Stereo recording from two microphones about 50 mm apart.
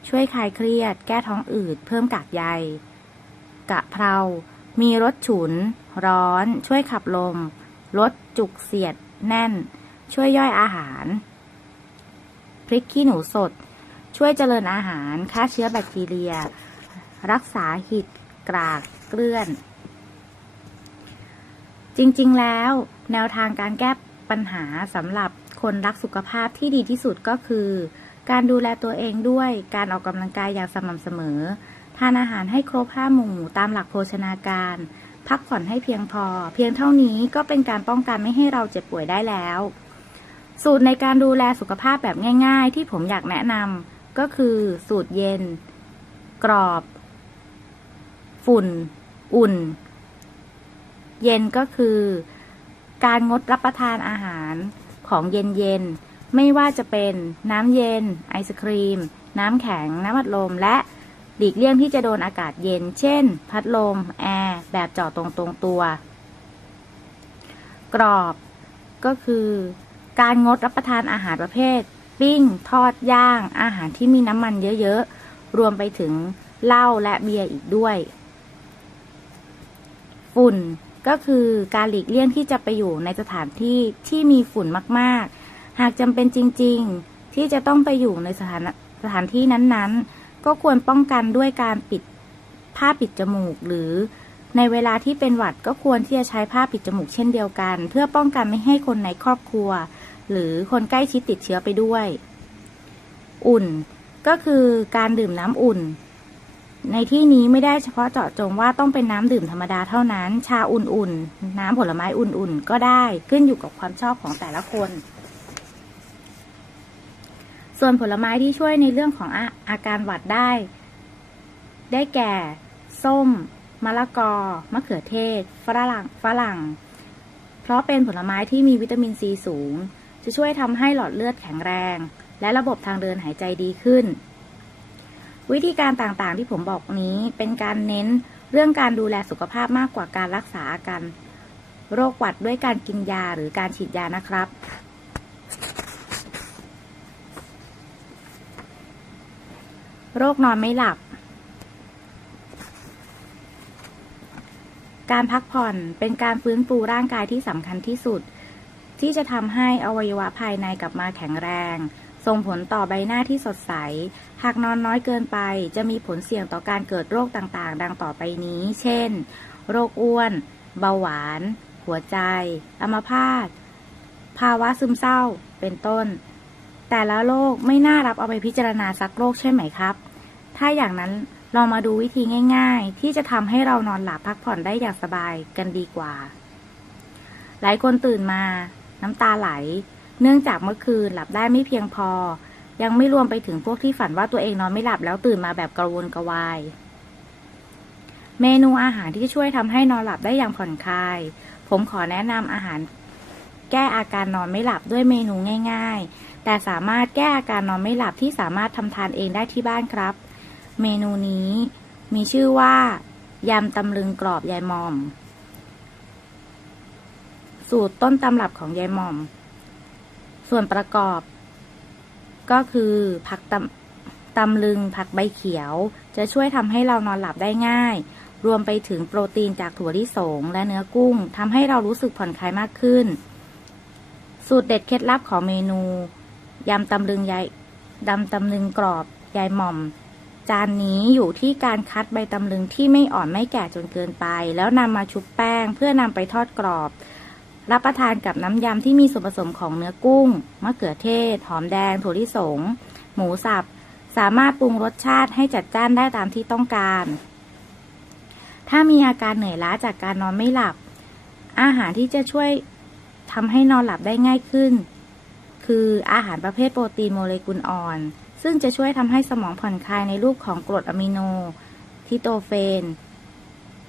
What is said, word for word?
ช่วยคลายเครียดแก้ท้องอืดเพิ่มกากใยกะเพรามีรสฉุนร้อนช่วยขับลมลดจุกเสียดแน่นช่วยย่อยอาหารพริกขี้หนูสดช่วยเจริญอาหารฆ่าเชื้อแบคทีเรียรักษาหิดกรากเกลื่อนจริงๆแล้วแนวทางการแก้ปัญหาสำหรับคนรักสุขภาพที่ดีที่สุดก็คือการดูแลตัวเองด้วยการออกกำลังกายอย่างสม่ำเสมอทานอาหารให้ครบห้าหมู่ตามหลักโภชนาการพักผ่อนให้เพียงพอเพียงเท่านี้ก็เป็นการป้องกันไม่ให้เราเจ็บป่วยได้แล้วสูตรในการดูแลสุขภาพแบบง่ายๆที่ผมอยากแนะนำก็คือสูตรเย็นกรอบฝุ่นอุ่นเย็นก็คือการงดรับประทานอาหารของเย็นๆไม่ว่าจะเป็นน้ำเย็นไอศครีมน้ำแข็งน้ำอัดลมและหลีกเลี่ยงที่จะโดนอากาศเย็นเช่นพัดลมแอร์แบบเจาะตรงตรงตัวกรอบก็คือการงดรับประทานอาหารประเภทปิ้งทอดย่างอาหารที่มีน้ำมันเยอะๆรวมไปถึงเหล้าและเบียร์อีกด้วยฝุ่นก็คือการหลีกเลี่ยงที่จะไปอยู่ในสถานที่ที่มีฝุ่นมากๆหากจำเป็นจริงๆที่จะต้องไปอยู่ในสถานสถานที่นั้นๆก็ควรป้องกันด้วยการปิดผ้าปิดจมูกหรือในเวลาที่เป็นหวัดก็ควรที่จะใช้ผ้าปิดจมูกเช่นเดียวกันเพื่อป้องกันไม่ให้คนในครอบครัวหรือคนใกล้ชิดติดเชื้อไปด้วยอุ่นก็คือการดื่มน้ำอุ่นในที่นี้ไม่ได้เฉพาะเจาะจงว่าต้องเป็นน้ำดื่มธรรมดาเท่านั้นชาอุ่นๆน้ำผลไม้อุ่นๆก็ได้ขึ้นอยู่กับความชอบของแต่ละคนส่วนผลไม้ที่ช่วยในเรื่องของอา, อาการหวัดได้ได้แก่ส้มมะละกอมะเขือเทศฝรั่งฝรั่งเพราะเป็นผลไม้ที่มีวิตามินซีสูงจะช่วยทำให้หลอดเลือดแข็งแรงและระบบทางเดินหายใจดีขึ้นวิธีการต่างๆที่ผมบอกนี้เป็นการเน้นเรื่องการดูแลสุขภาพมากกว่าการรักษาอาการโรคหวัดด้วยการกินยาหรือการฉีดยานะครับโรคนอนไม่หลับการพักผ่อนเป็นการฟื้นฟูร่างกายที่สำคัญที่สุดที่จะทำให้อวัยวะภายในกลับมาแข็งแรงส่งผลต่อใบหน้าที่สดใสหากนอนน้อยเกินไปจะมีผลเสี่ยงต่อการเกิดโรคต่างๆดังต่อไปนี้เช่นโรคอ้วนเบาหวานหัวใจอัมพาตภาวะซึมเศร้าเป็นต้นแต่ละโรคไม่น่ารับเอาไปพิจารณาสักโรคใช่ไหมครับถ้าอย่างนั้นลองมาดูวิธีง่ายๆที่จะทำให้เรานอนหลับพักผ่อนได้อย่างสบายกันดีกว่าหลายคนตื่นมาน้ำตาไหลเนื่องจากเมื่อคืนหลับได้ไม่เพียงพอยังไม่รวมไปถึงพวกที่ฝันว่าตัวเองนอนไม่หลับแล้วตื่นมาแบบกระวนกระวายเมนูอาหารที่จะช่วยทำให้นอนหลับได้อย่างผ่อนคลายผมขอแนะนำอาหารแก้อาการนอนไม่หลับด้วยเมนูง่ายๆแต่สามารถแก้อาการนอนไม่หลับที่สามารถทำทานเองได้ที่บ้านครับเมนูนี้มีชื่อว่ายำตำลึงกรอบยายหม่อมสูตรต้นตำรับของยายหม่อมส่วนประกอบก็คือผักตำตำลึงผักใบเขียวจะช่วยทำให้เรานอนหลับได้ง่ายรวมไปถึงโปรตีนจากถั่วลิสงและเนื้อกุ้งทำให้เรารู้สึกผ่อนคลายมากขึ้นสูตรเด็ดเคล็ดลับของเมนูยำตำลึงยายดำตำลึงกรอบยายหม่อมจานนี้อยู่ที่การคัดใบตำลึงที่ไม่อ่อนไม่แก่จนเกินไปแล้วนำมาชุบแป้งเพื่อนำไปทอดกรอบรับประทานกับน้ำยำที่มีส่วนผสมของเนื้อกุ้งมะเขือเทศหอมแดงถั่วลิสงหมูสับสามารถปรุงรสชาติให้จัดจ้านได้ตามที่ต้องการถ้ามีอาการเหนื่อยล้าจากการนอนไม่หลับอาหารที่จะช่วยทำให้นอนหลับได้ง่ายขึ้นคืออาหารประเภทโปรตีนโมเลกุลอ่อนซึ่งจะช่วยทำให้สมองผ่อนคลายในรูปของกรดอะมิโนทิโตเฟน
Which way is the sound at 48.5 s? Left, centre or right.
Left.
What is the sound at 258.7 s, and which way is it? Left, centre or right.
Speech, left.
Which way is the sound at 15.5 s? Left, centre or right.
Left.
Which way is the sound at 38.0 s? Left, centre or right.
Left.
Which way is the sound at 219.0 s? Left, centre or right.
Left.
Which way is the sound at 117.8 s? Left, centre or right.
Left.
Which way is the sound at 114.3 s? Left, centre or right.
Left.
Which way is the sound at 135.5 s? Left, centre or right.
Left.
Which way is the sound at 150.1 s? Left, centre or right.
Left.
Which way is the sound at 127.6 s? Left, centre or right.
Left.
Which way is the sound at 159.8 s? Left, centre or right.
Left.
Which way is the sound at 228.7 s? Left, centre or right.
Left.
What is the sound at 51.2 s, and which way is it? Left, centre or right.
A woman's voice, left.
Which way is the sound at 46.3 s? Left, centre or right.
Left.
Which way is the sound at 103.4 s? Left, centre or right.
Left.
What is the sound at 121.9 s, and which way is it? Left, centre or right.
A woman's voice, left.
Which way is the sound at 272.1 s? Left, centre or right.
Left.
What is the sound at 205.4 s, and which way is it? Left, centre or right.
A woman's voice, left.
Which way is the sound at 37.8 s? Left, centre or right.
Left.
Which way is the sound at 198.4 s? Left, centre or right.
Left.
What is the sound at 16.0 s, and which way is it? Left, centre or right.
A woman's voice, left.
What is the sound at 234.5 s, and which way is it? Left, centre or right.
A woman's voice, left.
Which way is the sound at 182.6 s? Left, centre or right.
Left.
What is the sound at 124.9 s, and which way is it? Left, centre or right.
Speech, left.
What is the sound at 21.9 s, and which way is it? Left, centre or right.
Speech, left.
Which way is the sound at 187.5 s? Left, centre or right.
Left.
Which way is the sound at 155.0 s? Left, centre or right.
Left.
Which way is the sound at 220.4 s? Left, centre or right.
Left.